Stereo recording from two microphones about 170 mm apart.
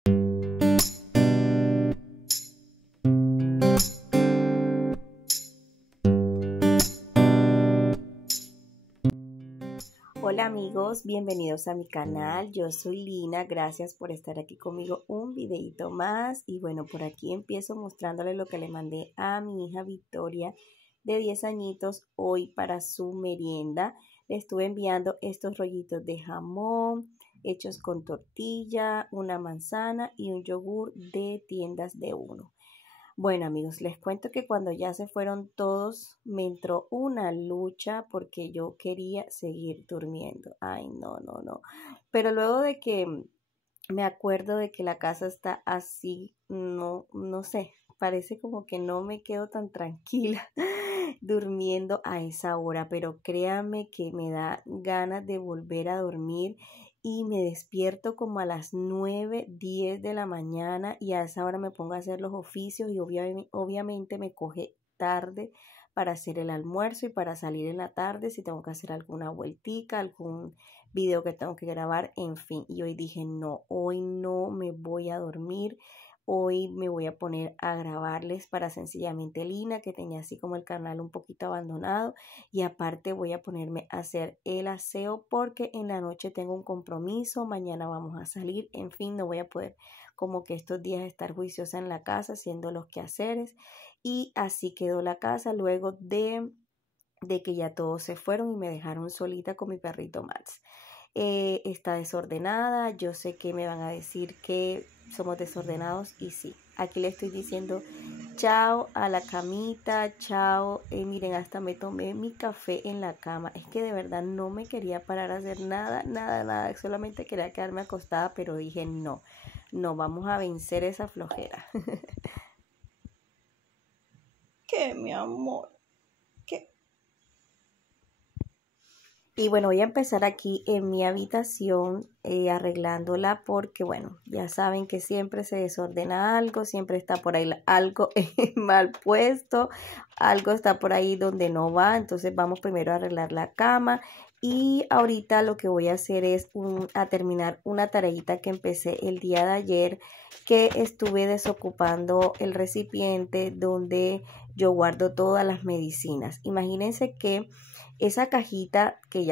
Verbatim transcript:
Hola amigos, bienvenidos a mi canal. Yo soy Lina, gracias por estar aquí conmigo un videito más. Y bueno, por aquí empiezo mostrándole lo que le mandé a mi hija Victoria de diez añitos hoy para su merienda. Le estuve enviando estos rollitos de jamón hechos con tortilla, una manzana y un yogur de tiendas de uno. Bueno amigos, les cuento que cuando ya se fueron todos me entró una lucha porque yo quería seguir durmiendo. Ay, no, no, no. Pero luego de que me acuerdo de que la casa está así, no, no sé, parece como que no me quedo tan tranquila durmiendo a esa hora. Pero créanme que me da ganas de volver a dormir. Y me despierto como a las nueve, diez de la mañana y a esa hora me pongo a hacer los oficios y obviamente, obviamente me coge tarde para hacer el almuerzo y para salir en la tarde si tengo que hacer alguna vueltica, algún video que tengo que grabar, en fin. Y hoy dije no, hoy no me voy a dormir, hoy me voy a poner a grabarles para Sencillamente Lina, que tenía así como el canal un poquito abandonado, y aparte voy a ponerme a hacer el aseo porque en la noche tengo un compromiso, mañana vamos a salir, en fin, no voy a poder como que estos días estar juiciosa en la casa haciendo los quehaceres. Y así quedó la casa luego de, de que ya todos se fueron y me dejaron solita con mi perrito Max. Eh, está desordenada, yo sé que me van a decir que somos desordenados y sí, aquí le estoy diciendo chao a la camita, chao, eh, miren, hasta me tomé mi café en la cama, es que de verdad no me quería parar a hacer nada, nada, nada, solamente quería quedarme acostada, pero dije no, no, vamos a vencer esa flojera. ¿Qué, mi amor? Y bueno, voy a empezar aquí en mi habitación eh, arreglándola porque, bueno, ya saben que siempre se desordena algo, siempre está por ahí algo mal puesto, algo está por ahí donde no va, entonces vamos primero a arreglar la cama. Y ahorita lo que voy a hacer es un, a terminar una tareita que empecé el día de ayer, que estuve desocupando el recipiente donde yo guardo todas las medicinas. Imagínense que esa cajita que ya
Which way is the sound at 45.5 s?
20° left (ahead or behind).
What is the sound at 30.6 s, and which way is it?
Speech, 25° left (ahead or behind).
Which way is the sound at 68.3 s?
20° left (ahead or behind).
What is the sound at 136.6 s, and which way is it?
Speech, 20° left (ahead or behind).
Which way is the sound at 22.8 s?
15° left (ahead or behind).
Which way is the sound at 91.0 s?
15° left (ahead or behind).